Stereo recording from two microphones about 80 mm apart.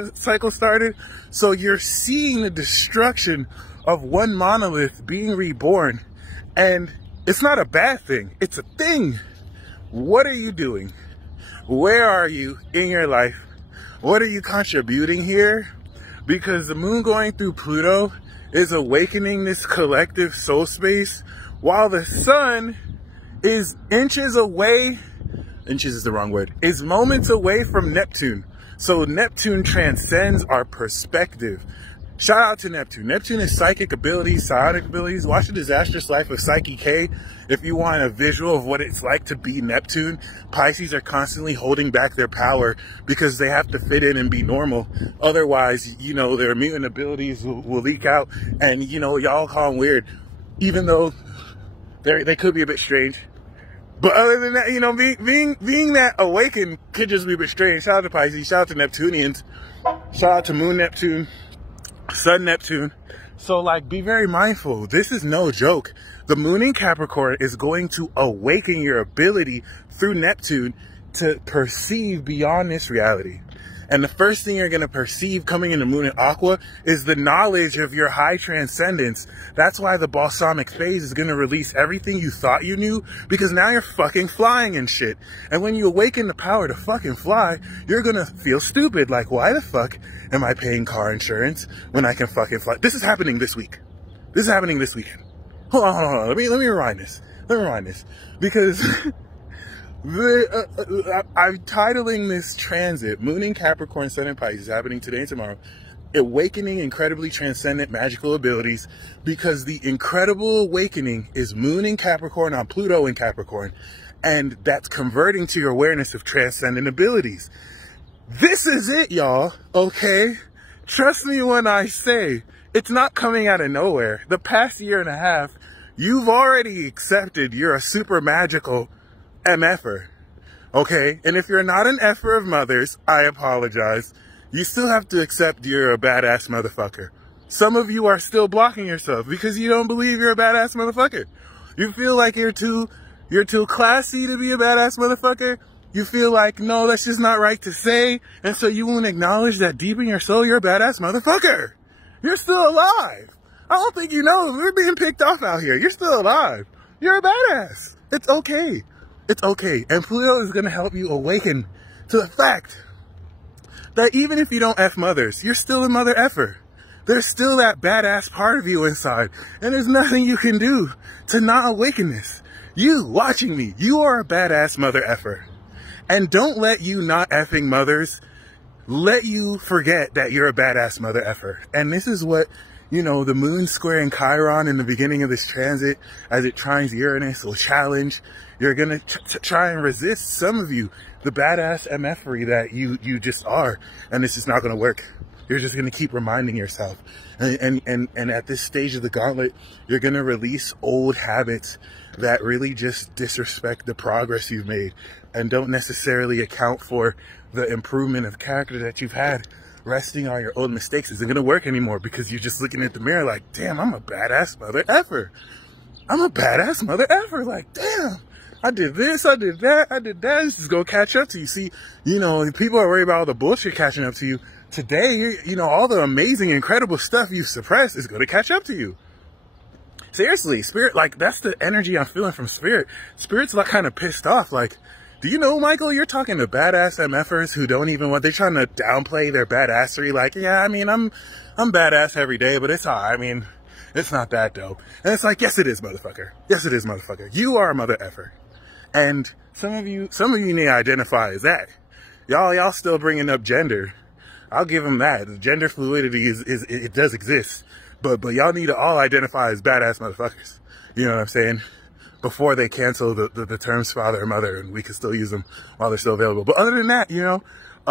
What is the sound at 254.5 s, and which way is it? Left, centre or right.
Speech, right.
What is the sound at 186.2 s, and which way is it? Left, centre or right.
Speech, right.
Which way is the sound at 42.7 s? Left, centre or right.
Right.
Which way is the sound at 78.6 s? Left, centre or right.
Right.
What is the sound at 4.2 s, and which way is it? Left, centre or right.
Speech, right.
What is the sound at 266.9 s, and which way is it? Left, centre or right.
Speech, right.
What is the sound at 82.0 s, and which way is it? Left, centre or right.
Speech, right.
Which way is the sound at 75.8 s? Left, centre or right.
Right.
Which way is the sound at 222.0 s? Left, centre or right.
Right.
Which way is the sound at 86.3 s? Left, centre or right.
Right.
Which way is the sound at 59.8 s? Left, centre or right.
Right.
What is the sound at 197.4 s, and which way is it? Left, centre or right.
Speech, right.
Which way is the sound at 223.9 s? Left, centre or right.
Right.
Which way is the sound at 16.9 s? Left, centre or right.
Right.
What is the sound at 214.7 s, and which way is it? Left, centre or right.
Speech, right.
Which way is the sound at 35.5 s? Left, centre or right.
Right.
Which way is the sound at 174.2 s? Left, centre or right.
Right.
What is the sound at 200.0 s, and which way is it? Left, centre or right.
Speech, right.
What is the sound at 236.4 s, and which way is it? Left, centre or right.
Speech, right.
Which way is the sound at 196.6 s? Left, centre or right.
Right.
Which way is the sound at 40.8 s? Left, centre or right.
Right.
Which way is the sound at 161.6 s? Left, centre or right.
Right.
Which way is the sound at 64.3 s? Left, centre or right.
Right.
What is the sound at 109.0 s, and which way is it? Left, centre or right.
Speech, right.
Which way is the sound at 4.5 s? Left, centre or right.
Right.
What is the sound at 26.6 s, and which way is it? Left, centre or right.
Speech, right.